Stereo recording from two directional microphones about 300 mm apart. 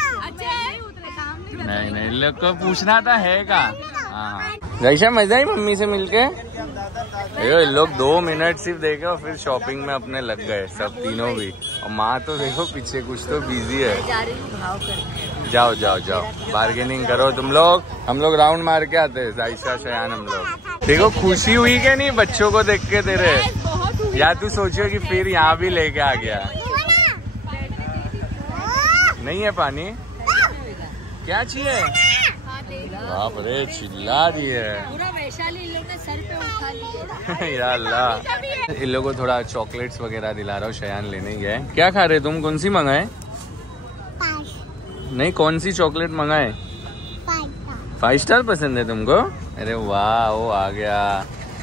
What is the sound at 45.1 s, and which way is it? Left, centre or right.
Speech, centre.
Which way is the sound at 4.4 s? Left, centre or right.
Centre.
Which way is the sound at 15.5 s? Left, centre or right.
Centre.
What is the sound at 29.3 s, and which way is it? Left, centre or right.
Speech, centre.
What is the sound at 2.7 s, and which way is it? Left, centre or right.
Speech, centre.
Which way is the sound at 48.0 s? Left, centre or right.
Centre.